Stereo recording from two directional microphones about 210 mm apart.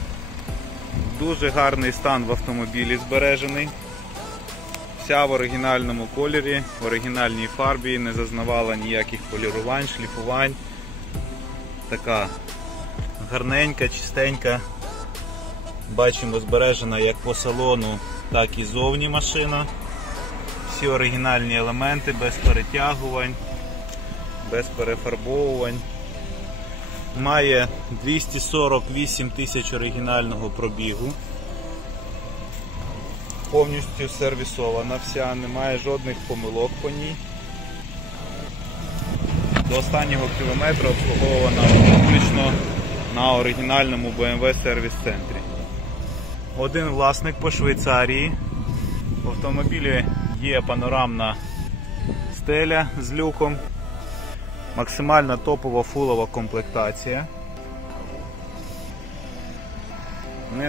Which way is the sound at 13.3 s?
Centre (ahead or behind).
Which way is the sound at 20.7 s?
15° right (ahead or behind).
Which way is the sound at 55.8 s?
Centre (ahead or behind).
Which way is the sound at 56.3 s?
20° left (ahead or behind).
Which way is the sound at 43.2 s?
Centre (ahead or behind).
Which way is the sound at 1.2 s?
5° right (ahead or behind).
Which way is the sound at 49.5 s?
Centre (ahead or behind).